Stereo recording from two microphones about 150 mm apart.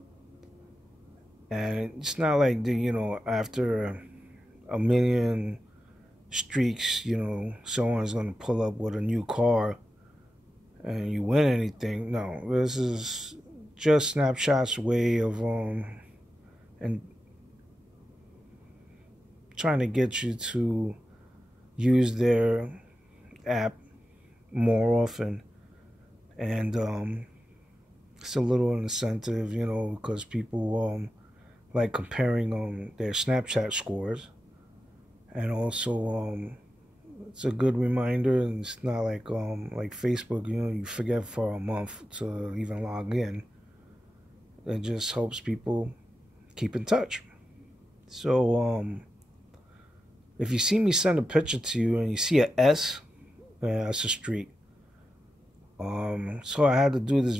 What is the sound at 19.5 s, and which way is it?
Speech, 5° right (ahead or behind).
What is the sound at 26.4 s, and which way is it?
Speech, centre (ahead or behind).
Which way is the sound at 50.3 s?
5° right (ahead or behind).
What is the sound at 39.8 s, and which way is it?
Speech, 5° right (ahead or behind).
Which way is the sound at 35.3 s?
5° right (ahead or behind).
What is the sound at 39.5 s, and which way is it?
Speech, 15° right (ahead or behind).